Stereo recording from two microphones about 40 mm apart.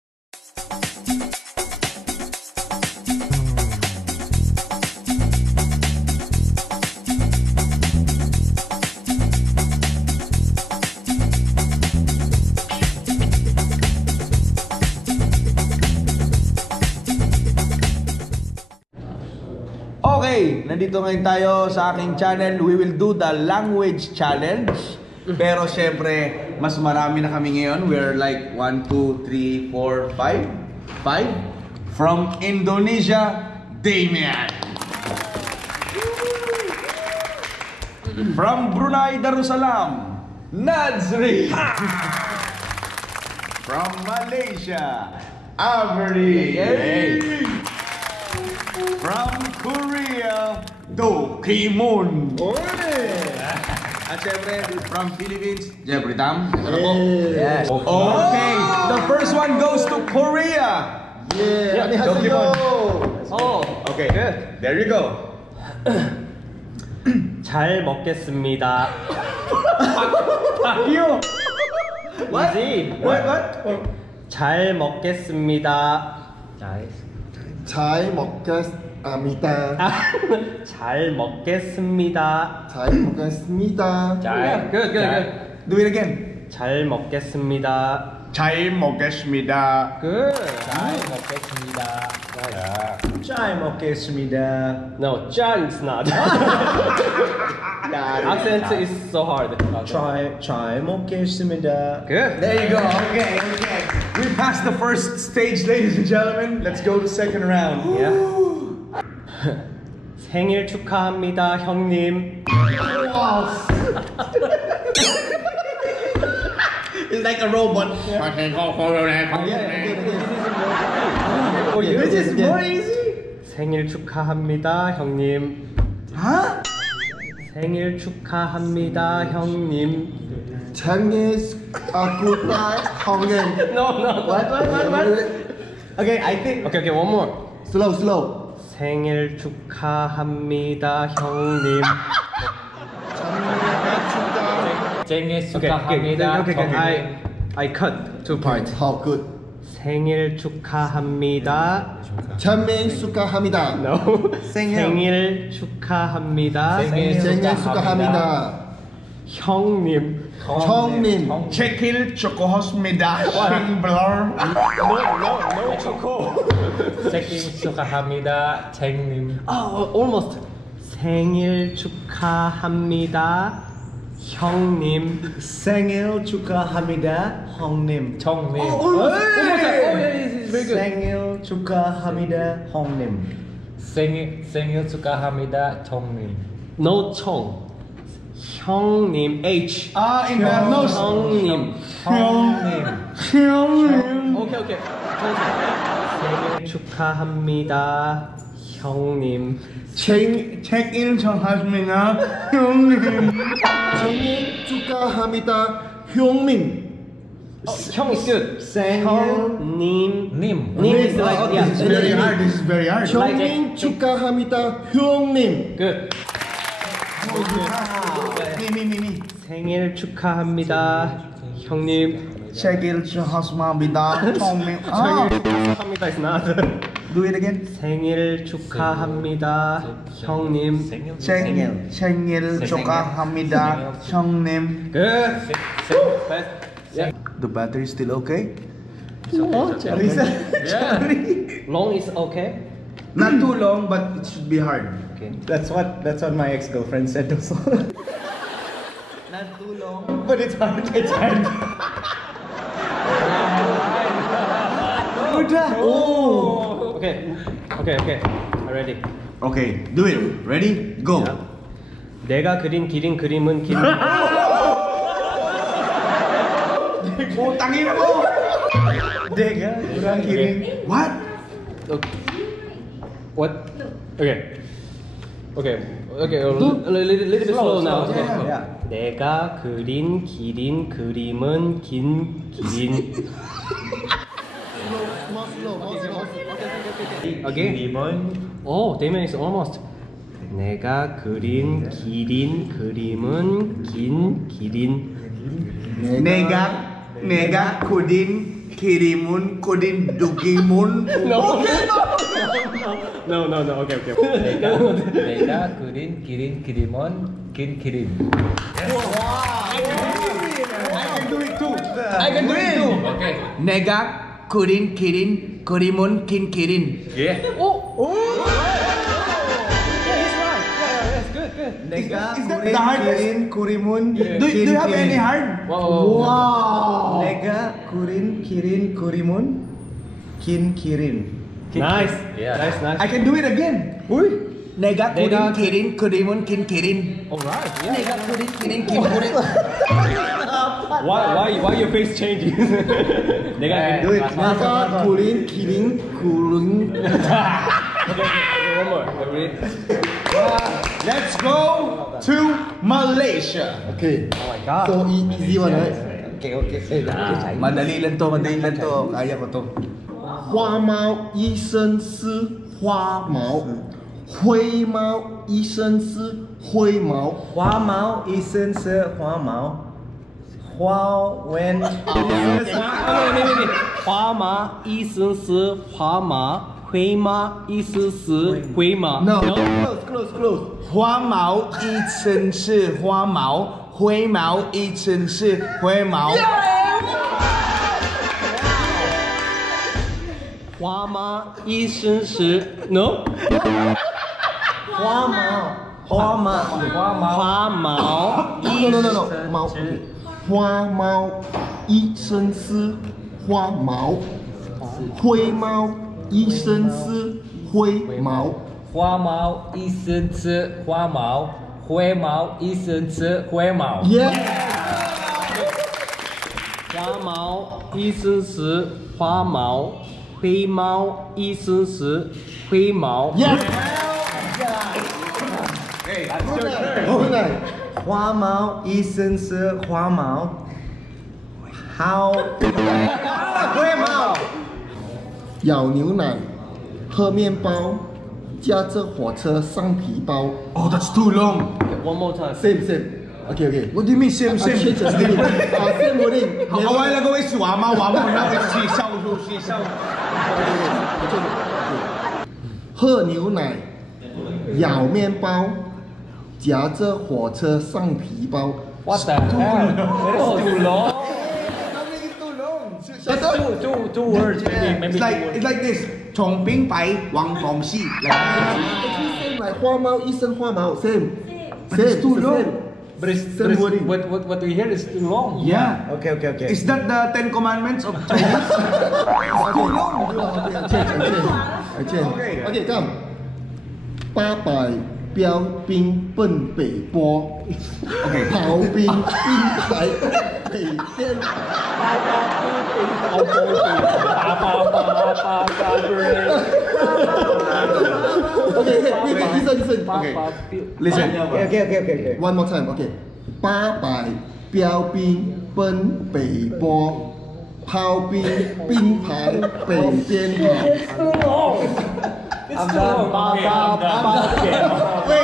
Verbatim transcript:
Okay, nandito ngayon tayo sa aking channel. We will do the language challenge. Pero syempre, mas marami na kami ngayon. We're like one, two, three, four, five five from Indonesia, Damian. From Brunei Darussalam, Nazri. From Malaysia, Avery. From Korea, Dokimon. At syempre, from Philippines, Jeffrey Tam. Yes. Okay, the first one goes to Korea. Yeah, Dokimon. Oh, okay, good. There you go. 잘 먹겠습니다. Yo. What? What? What? 잘 먹겠습니다. 잘. 잘 먹겠습니다. 잘 먹겠습니다. 잘 먹겠습니다. 잘. Good, good, good. Do it again. 잘 먹겠습니다. 잘 먹겠습니다. Good. 잘 먹겠습니다. 잘 먹겠습니다. No, 잘 is not. Accent is so hard. 잘, 잘 먹겠습니다. Good. There you go. Okay, okay. We passed the first stage, ladies and gentlemen. Let's go to the second round. Yeah. 생일 축하합니다, 형님. It's like a robot. Yeah. Yeah, this is more easy. 생일 축하합니다, 형님. Huh? 생일 축하합니다, 형님. 생일 축하합니다, 형님. No, no. What? What? What? What? Okay, I think. Okay, okay, one more. Slow, slow. 생일 축하합니다, 형님. 생일 축하합니다. Okay, okay, okay. I I cut two parts. How good? 생일 축하합니다. 생일 축하합니다. No. 생일 축하합니다. 생일 축하합니다. 형님. 형님. 생일 축하합니다. 싱블러. No, no, no choco. 생일 축하합니다, 형님. Oh, almost. 생일 축하합니다, 형님. 생일 축하합니다, 형님. 형님. Oh, almost. 생일 축하합니다, 형님. 생일 생일 축하합니다, 형님. No 청. 형님. H. Ah, in the nose. 형님. 형님. 형님. Okay, okay. 생일 축하합니다, 형님. 책 책일 축하합니다, 형님. 생일 축하합니다, 형님. Oh, 형 is good. 형님. 님. 님 is like yeah. This is very hard. This is very hard. 형님 축하합니다, 형님. Good. 미, 미, 미, 미. 생일 축하합니다, 형님. 생일 축하합니다, 형님. 생일 축하합니다 is not. Do it again. 생일 축하합니다, 형님. 생일 생일 축하합니다, 형님. Good. Yeah. The battery is still okay? It's okay. Oh, Charlie. Yeah. Long is okay? Not too long, but it should be hard. Okay. That's what that's what my ex-girlfriend said also. Not too long, but it's hard. It's hard. Oh. Okay. Okay. Okay. I'm ready. Okay. Do it. Ready? Go. Yeah. 내가 그린 기린 그림은 긴. 오, tangin mo. 내가 그린 기린. What? What? Okay. Okay. Okay. A little, little bit slow now. Okay. Yeah. 내가 그린 기린 그림은 긴 기린. Again. Oh, Damien is almost. 내가 그린 기린 그림은 긴 기린. 내가 내가 그린 기림은 그린 두기문. No. No, no, no. Okay, okay. 내가 내가 그린 기린 기림은 긴 기린. I can do it too. I can do it too. Okay. 내가 그린 기린 그림은 긴 기린. Yeah. Oh. Oh. Is, is that the hardest? Kurimun, yeah. do, do you have any hard? Wow! Wow. Nega kurin kirin kurimun kin kirin. Nice, yeah. Nice, nice. I can do it again. Uy. Nega kurin kirin kurimun kin kirin. All right. Yeah. Nega kurin kirin kin kurin. Why, why, why your face changing? Nega do it. Nega kurin kirin kurin. Okay, okay, one more. Ready? Let's go to Malaysia. Okay. Oh my God. So easy one, right? Okay, okay. Madali lang to, madali lang to. Kaya ko to. 花猫一生是花毛，灰猫一生是灰毛。花猫一生是花毛。花when 花马一生是花马。 灰马意思是灰马。No, close, close, close. 花毛一生是花毛，灰毛一生是灰毛。花马一生是 No。花毛，花毛，花毛，花毛一生是花毛一生是花毛，灰毛。 一生是灰毛，花毛一生是花毛，灰毛一生是灰毛。Yeah。花毛一生是花毛，灰毛一生是灰毛。Yeah。Hey, that's your turn. 花毛一生是花毛，好，灰毛。 咬牛奶，喝面包，驾着火车上皮包。Oh, that's too long. One more time. Same, same. Okay, okay. What do you mean same, same? Same wording. Same wording. 好，我那个位是娃嘛，娃嘛，那位是笑入是笑。喝牛奶，咬面包，夹着火车上皮包。What the hell? That's too long. That's two, two, two words. Yeah. Maybe it's like it's like this. 从兵白往广西。Like like 花猫一生花毛 same. But it's too long. But it's same wording. What what what we hear is too long. Yeah. Okay okay okay. Is that the Ten Commandments of Chinese? It's too long. I change I change I change. Okay okay come. 八百标兵奔北坡。Okay. 逃兵兵来北边。 Okay, okay, listen, listen. Okay, listen. Okay, okay, okay, okay. One more time. Okay. 八百标兵奔北坡，炮兵兵排北边跑。I'm done. I'm done.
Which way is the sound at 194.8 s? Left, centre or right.
Centre.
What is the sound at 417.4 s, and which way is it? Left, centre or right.
A man's voice, right.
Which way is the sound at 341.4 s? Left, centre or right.
Right.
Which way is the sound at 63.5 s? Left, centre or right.
Right.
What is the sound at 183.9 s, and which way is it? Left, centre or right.
Speech, centre.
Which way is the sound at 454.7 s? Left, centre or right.
Right.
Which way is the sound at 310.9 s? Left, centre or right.
Centre.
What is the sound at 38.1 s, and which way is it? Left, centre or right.
A man's voice, right.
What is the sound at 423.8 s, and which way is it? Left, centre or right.
Music, centre.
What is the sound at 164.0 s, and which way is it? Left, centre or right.
Boing, centre.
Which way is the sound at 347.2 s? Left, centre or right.
Centre.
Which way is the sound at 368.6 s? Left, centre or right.
Centre.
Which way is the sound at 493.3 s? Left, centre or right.
Centre.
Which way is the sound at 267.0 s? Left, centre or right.
Centre.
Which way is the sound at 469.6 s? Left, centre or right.
Right.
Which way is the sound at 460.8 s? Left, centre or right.
Centre.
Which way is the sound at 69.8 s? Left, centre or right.
Centre.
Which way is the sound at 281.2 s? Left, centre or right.
Right.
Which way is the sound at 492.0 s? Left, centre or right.
Centre.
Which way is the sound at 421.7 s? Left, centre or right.
Right.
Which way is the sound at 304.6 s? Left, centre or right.
Right.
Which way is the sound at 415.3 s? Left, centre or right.
Centre.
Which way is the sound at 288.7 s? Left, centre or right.
Right.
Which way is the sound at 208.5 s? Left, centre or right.
Centre.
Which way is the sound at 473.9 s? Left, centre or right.
Centre.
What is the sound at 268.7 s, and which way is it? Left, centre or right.
Speech, centre.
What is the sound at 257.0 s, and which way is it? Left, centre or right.
A man's voice, right.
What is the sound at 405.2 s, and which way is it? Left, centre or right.
A man's voice, right.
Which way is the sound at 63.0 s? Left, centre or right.
Centre.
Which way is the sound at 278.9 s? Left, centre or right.
Right.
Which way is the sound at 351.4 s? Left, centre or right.
Centre.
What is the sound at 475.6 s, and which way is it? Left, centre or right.
Speech, right.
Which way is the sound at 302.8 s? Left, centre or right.
Centre.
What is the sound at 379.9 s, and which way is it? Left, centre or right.
A man's voice, right.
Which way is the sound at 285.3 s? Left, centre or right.
Right.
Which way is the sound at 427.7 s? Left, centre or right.
Right.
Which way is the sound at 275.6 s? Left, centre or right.
Right.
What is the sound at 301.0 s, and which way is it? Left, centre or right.
Speech, right.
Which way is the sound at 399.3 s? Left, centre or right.
Centre.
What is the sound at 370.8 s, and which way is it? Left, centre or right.
Speech, centre.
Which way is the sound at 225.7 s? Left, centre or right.
Right.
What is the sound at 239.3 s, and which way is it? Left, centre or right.
Speech, centre.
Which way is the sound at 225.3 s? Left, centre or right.
Centre.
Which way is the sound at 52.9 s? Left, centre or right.
Centre.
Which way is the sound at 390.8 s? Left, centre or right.
Right.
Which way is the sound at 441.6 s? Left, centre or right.
Right.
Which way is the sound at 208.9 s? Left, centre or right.
Right.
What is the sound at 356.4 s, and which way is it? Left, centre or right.
Speech, centre.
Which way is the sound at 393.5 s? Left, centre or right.
Centre.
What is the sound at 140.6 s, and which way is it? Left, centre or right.
A man's voice, right.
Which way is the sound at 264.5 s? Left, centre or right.
Right.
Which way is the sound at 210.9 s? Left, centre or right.
Right.